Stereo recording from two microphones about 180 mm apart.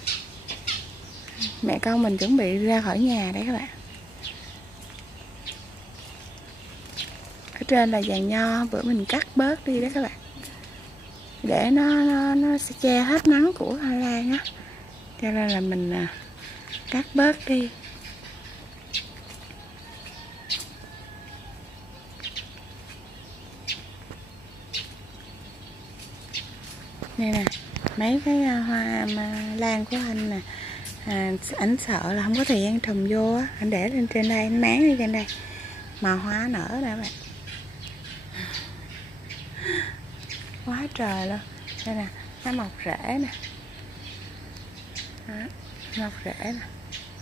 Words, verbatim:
Mẹ con mình chuẩn bị ra khỏi nhà đấy các bạn. Ở trên là vàng nho bữa mình cắt bớt đi đó các bạn, để nó nó, nó sẽ che hết nắng của hoa lan á, cho nên là mình cắt bớt đi. Đây nè, mấy cái hoa lan của anh nè, à, anh sợ là không có thời gian trồng vô á, anh để lên trên đây, anh máng lên trên đây mà hoa nở nè các bạn, quá trời luôn. Đây nè, nó mọc rễ nè, đó, mọc rễ nè.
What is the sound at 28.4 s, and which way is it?
A woman's voice, 25° left (ahead or behind).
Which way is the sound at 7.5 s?
10° left (ahead or behind).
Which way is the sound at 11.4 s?
15° left (ahead or behind).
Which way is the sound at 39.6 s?
30° left (ahead or behind).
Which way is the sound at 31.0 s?
30° left (ahead or behind).